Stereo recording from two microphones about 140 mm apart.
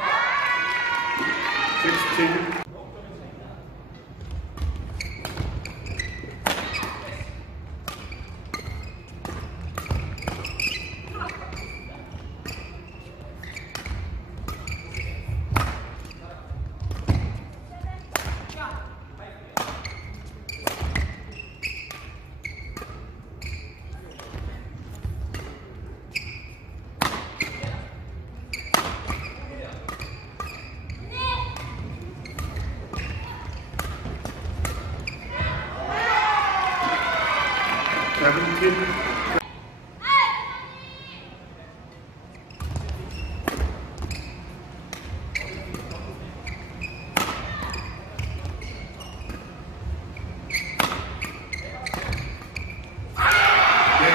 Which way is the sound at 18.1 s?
10° left (ahead or behind).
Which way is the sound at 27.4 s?
10° right (ahead or behind).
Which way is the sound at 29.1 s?
15° left (ahead or behind).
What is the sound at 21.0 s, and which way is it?
Basketball bounce, 15° left (ahead or behind).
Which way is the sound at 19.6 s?
20° left (ahead or behind).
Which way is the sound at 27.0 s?
10° left (ahead or behind).